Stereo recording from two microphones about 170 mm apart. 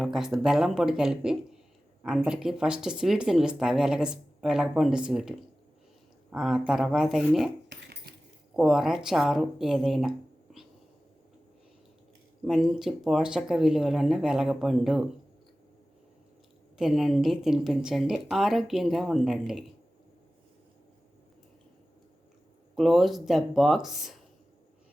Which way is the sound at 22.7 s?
Centre (ahead or behind).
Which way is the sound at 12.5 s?
Centre (ahead or behind).